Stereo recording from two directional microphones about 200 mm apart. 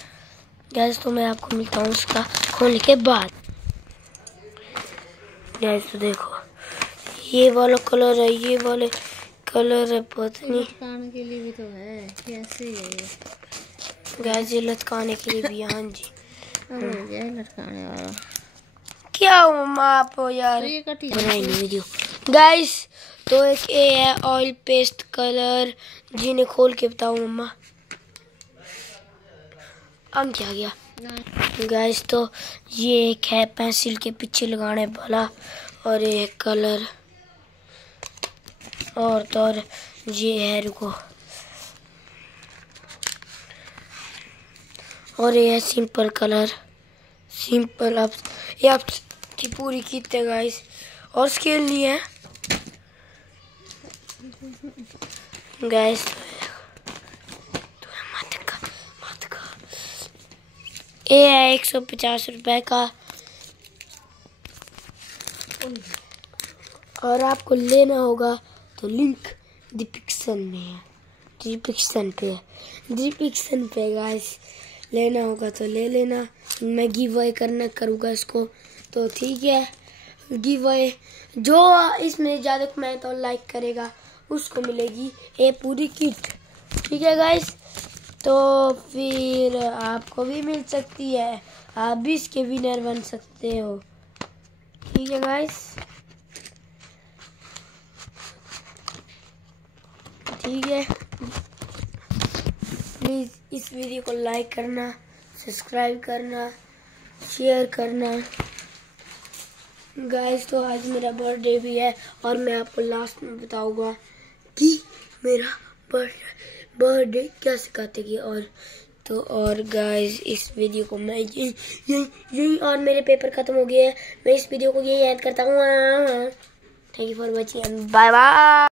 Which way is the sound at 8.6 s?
Centre (ahead or behind).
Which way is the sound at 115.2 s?
15° right (ahead or behind).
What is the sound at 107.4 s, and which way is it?
Speech, 10° right (ahead or behind).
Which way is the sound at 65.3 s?
60° left (ahead or behind).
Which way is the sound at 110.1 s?
40° right (ahead or behind).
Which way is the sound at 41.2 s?
10° right (ahead or behind).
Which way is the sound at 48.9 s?
5° left (ahead or behind).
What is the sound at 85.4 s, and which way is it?
Speech, 40° right (ahead or behind).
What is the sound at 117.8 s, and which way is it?
Speech, 25° right (ahead or behind).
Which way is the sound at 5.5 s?
10° right (ahead or behind).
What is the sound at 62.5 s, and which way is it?
A woman's voice, 15° right (ahead or behind).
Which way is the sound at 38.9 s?
Centre (ahead or behind).